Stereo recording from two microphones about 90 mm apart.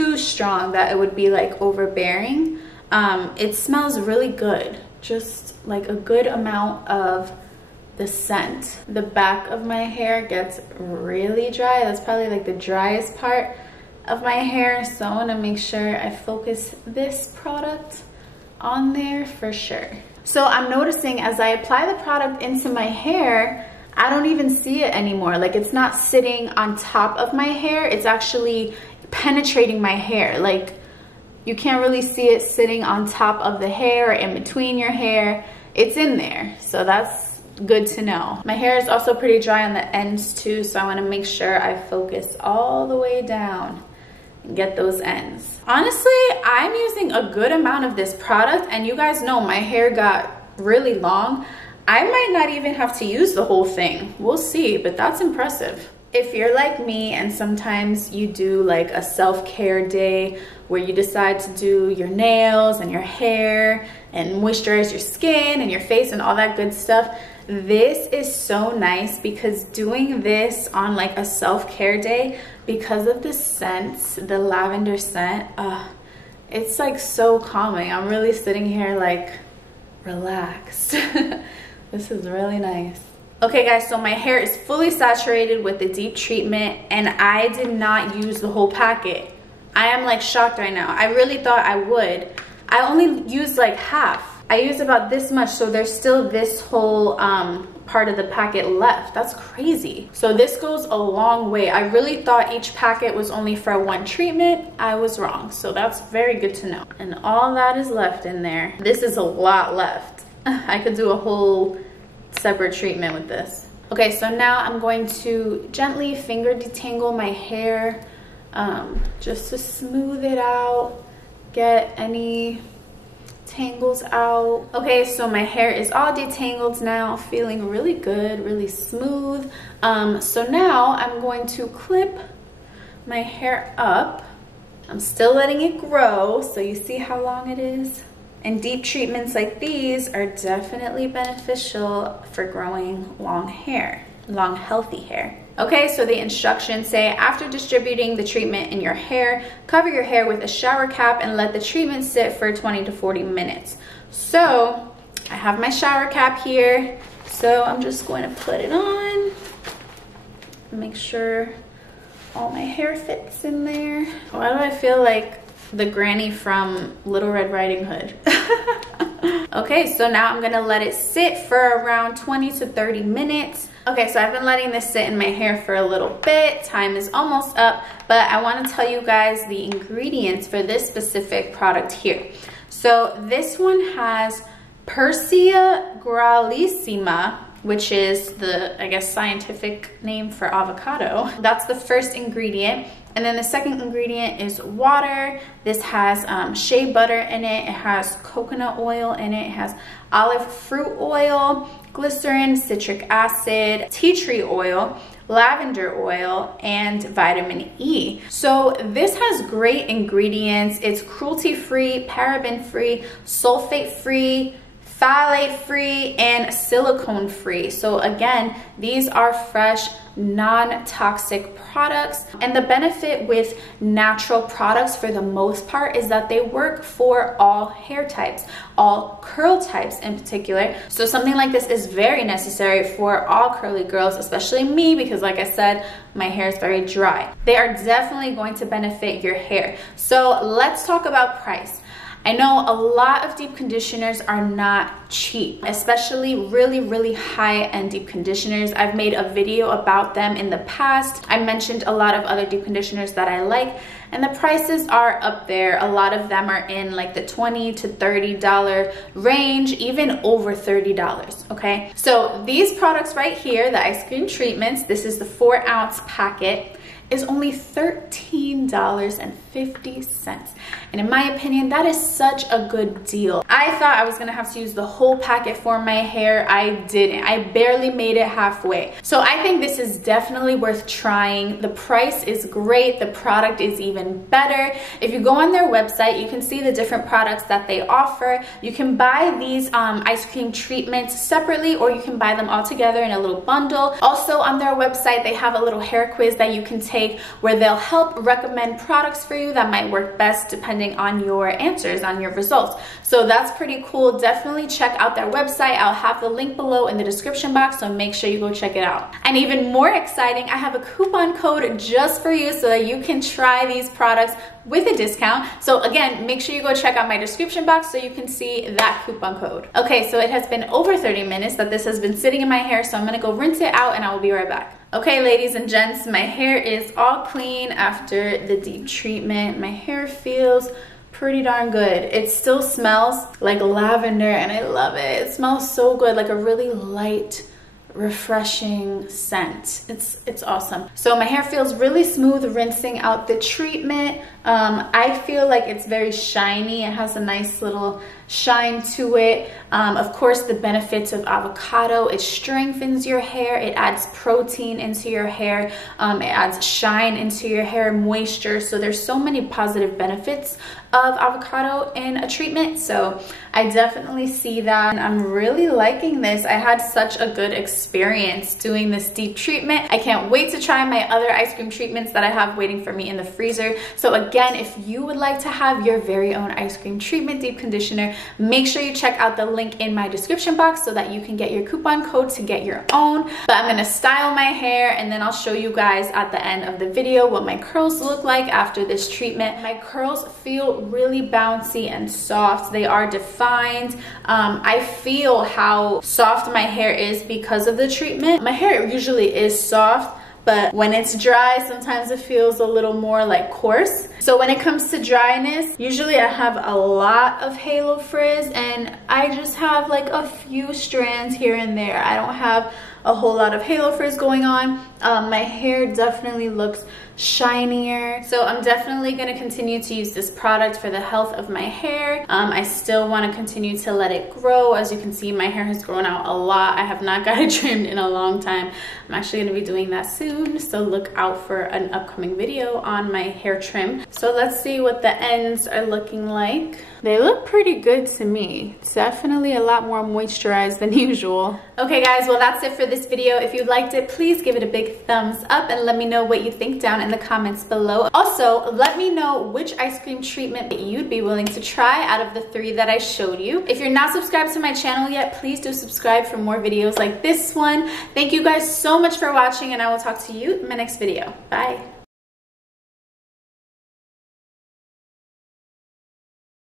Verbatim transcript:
too strong that it would be like overbearing. Um, it smells really good, just like a good amount of the scent. The back of my hair gets really dry. That's probably like the driest part of my hair, so I want to make sure I focus this product on there for sure. So I'm noticing as I apply the product into my hair, I don't even see it anymore. Like, it's not sitting on top of my hair, it's actually penetrating my hair. Like, you can't really see it sitting on top of the hair or in between your hair. It's in there, so that's good to know. My hair is also pretty dry on the ends too, so I want to make sure I focus all the way down and get those ends. Honestly, I'm using a good amount of this product, and you guys know my hair got really long. I might not even have to use the whole thing. We'll see, but that's impressive. If you're like me and sometimes you do like a self-care day where you decide to do your nails and your hair and moisturize your skin and your face and all that good stuff, this is so nice, because doing this on like a self-care day, because of the scents, the lavender scent, uh, it's like so calming. I'm really sitting here like relaxed. This is really nice. Okay guys, so my hair is fully saturated with the deep treatment, and I did not use the whole packet. I am like shocked right now. I really thought I would. I only used like half. I used about this much, so there's still this whole um, part of the packet left. That's crazy. So this goes a long way. I really thought each packet was only for one treatment. I was wrong, so that's very good to know. And all that is left in there. This is a lot left. I could do a whole separate treatment with this. Okay, so now I'm going to gently finger detangle my hair um, just to smooth it out, get any tangles out. Okay, so my hair is all detangled now, feeling really good, really smooth. Um, so now I'm going to clip my hair up. I'm still letting it grow, so you see how long it is? And deep treatments like these are definitely beneficial for growing long hair, long healthy hair. Okay, so the instructions say, after distributing the treatment in your hair, cover your hair with a shower cap and let the treatment sit for twenty to forty minutes. So I have my shower cap here, so I'm just going to put it on, make sure all my hair fits in there. Why do I feel like the granny from Little Red Riding Hood? Okay, so now I'm gonna let it sit for around twenty to thirty minutes. Okay, so I've been letting this sit in my hair for a little bit. Time is almost up, but I want to tell you guys the ingredients for this specific product here. So this one has Persea grallissima, which is the, I guess, scientific name for avocado. That's the first ingredient. And then the second ingredient is water. This has um, shea butter in it. It has coconut oil in it. It has olive fruit oil, glycerin, citric acid, tea tree oil, lavender oil, and vitamin E. So this has great ingredients. It's cruelty-free, paraben-free, sulfate-free, phthalate-free, and silicone-free. So again, these are fresh, non-toxic products. And the benefit with natural products for the most part is that they work for all hair types, all curl types in particular. So something like this is very necessary for all curly girls, especially me, because like I said, my hair is very dry. They are definitely going to benefit your hair. So let's talk about price. I know a lot of deep conditioners are not cheap, especially really, really high-end deep conditioners. I've made a video about them in the past. I mentioned a lot of other deep conditioners that I like, and the prices are up there. A lot of them are in like the twenty to thirty dollar range, even over thirty dollars, okay? So these products right here, the Ice Cream Treatments, this is the four ounce packet, is only thirteen dollars and fifty cents. And in my opinion, that is such a good deal. I thought I was gonna have to use the whole packet for my hair. I didn't. I barely made it halfway. So I think this is definitely worth trying. The price is great. The product is even better. If you go on their website, you can see the different products that they offer. You can buy these um, ice cream treatments separately, or you can buy them all together in a little bundle. Also on their website, they have a little hair quiz that you can take where they'll help recommend products for you that might work best depending on your answers, on your results. So that's pretty cool. Definitely check out their website. I'll have the link below in the description box, so make sure you go check it out. And even more exciting, I have a coupon code just for you so that you can try these products with a discount. So again, make sure you go check out my description box so you can see that coupon code. Okay, so it has been over thirty minutes that this has been sitting in my hair, so I'm gonna go rinse it out and I will be right back. Okay, ladies and gents, my hair is all clean after the deep treatment. My hair feels pretty darn good. It still smells like lavender and I love it. It smells so good, like a really light, refreshing scent. It's it's awesome. So my hair feels really smooth rinsing out the treatment. Um, I feel like it's very shiny. It has a nice little shine to it. Um, of course, the benefits of avocado, it strengthens your hair, it adds protein into your hair, um, it adds shine into your hair, moisture. So there's so many positive benefits of avocado in a treatment. So I definitely see that, and I'm really liking this. I had such a good experience doing this deep treatment. I can't wait to try my other ice cream treatments that I have waiting for me in the freezer. So again, if you would like to have your very own ice cream treatment deep conditioner, make sure you check out the link in my description box so that you can get your coupon code to get your own. But I'm gonna style my hair and then I'll show you guys at the end of the video what my curls look like after this treatment. My curls feel really bouncy and soft. They are defined. Um, I feel how soft my hair is because of the treatment. My hair usually is soft, but when it's dry, sometimes it feels a little more like coarse. So when it comes to dryness, usually I have a lot of halo frizz and I just have like a few strands here and there. I don't have a whole lot of halo frizz going on. Um, my hair definitely looks shinier. So I'm definitely gonna continue to use this product for the health of my hair. Um, I still wanna continue to let it grow. As you can see, my hair has grown out a lot. I have not got it trimmed in a long time. I'm actually gonna be doing that soon, so look out for an upcoming video on my hair trim. So let's see what the ends are looking like. They look pretty good to me. It's definitely a lot more moisturized than usual. Okay guys, well that's it for this video. If you liked it, please give it a big thumbs up and let me know what you think down in the comments below. Also, let me know which ice cream treatment that you'd be willing to try out of the three that I showed you. If you're not subscribed to my channel yet, please do subscribe for more videos like this one. Thank you guys so much for watching, and I will talk to you in my next video. Bye.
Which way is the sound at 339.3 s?
15° left (ahead or behind).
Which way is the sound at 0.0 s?
15° left (ahead or behind).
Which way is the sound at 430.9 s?
5° left (ahead or behind).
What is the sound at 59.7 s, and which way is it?
A woman's voice, 10° left (ahead or behind).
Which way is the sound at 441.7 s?
5° left (ahead or behind).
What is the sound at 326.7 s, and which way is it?
Speech, centre (ahead or behind).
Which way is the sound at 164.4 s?
5° left (ahead or behind).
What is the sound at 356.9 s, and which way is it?
A woman's voice, 15° left (ahead or behind).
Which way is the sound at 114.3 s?
5° left (ahead or behind).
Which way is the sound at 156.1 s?
5° left (ahead or behind).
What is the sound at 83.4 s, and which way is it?
A woman's voice, 5° left (ahead or behind).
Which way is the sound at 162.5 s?
15° left (ahead or behind).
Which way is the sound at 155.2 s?
15° left (ahead or behind).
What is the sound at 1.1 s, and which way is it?
A woman's voice, 15° left (ahead or behind).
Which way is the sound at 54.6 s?
15° left (ahead or behind).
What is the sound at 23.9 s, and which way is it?
A woman's voice, 20° left (ahead or behind).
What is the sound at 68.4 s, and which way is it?
A woman's voice, 15° right (ahead or behind).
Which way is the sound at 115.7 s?
15° left (ahead or behind).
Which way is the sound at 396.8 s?
5° left (ahead or behind).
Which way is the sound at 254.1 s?
10° left (ahead or behind).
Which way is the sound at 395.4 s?
Centre (ahead or behind).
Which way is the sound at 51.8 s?
5° left (ahead or behind).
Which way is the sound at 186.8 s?
10° left (ahead or behind).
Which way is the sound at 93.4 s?
15° left (ahead or behind).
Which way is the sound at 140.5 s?
10° left (ahead or behind).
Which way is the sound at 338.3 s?
Centre (ahead or behind).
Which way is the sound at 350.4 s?
10° left (ahead or behind).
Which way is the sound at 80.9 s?
Centre (ahead or behind).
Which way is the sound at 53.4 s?
15° left (ahead or behind).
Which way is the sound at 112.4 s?
15° left (ahead or behind).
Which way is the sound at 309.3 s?
Centre (ahead or behind).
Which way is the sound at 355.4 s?
10° left (ahead or behind).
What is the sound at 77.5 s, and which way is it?
A woman's voice, centre (ahead or behind).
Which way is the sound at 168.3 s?
5° left (ahead or behind).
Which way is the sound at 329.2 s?
5° left (ahead or behind).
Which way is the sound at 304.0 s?
5° left (ahead or behind).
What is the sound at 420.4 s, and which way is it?
A woman's voice, 5° left (ahead or behind).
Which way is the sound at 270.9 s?
5° left (ahead or behind).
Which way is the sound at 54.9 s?
5° left (ahead or behind).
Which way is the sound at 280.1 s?
5° left (ahead or behind).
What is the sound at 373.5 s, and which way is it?
A woman's voice, 5° left (ahead or behind).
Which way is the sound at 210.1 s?
10° left (ahead or behind).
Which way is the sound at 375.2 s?
5° left (ahead or behind).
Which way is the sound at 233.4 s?
5° left (ahead or behind).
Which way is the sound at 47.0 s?
10° left (ahead or behind).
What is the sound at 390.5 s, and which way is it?
A woman's voice, 10° left (ahead or behind).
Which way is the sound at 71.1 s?
5° left (ahead or behind).